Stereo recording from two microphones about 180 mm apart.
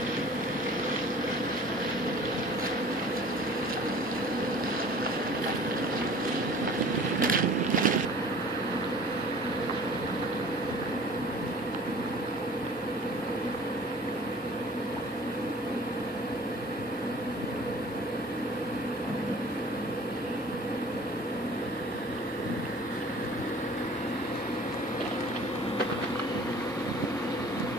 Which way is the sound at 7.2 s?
50° right (ahead or behind).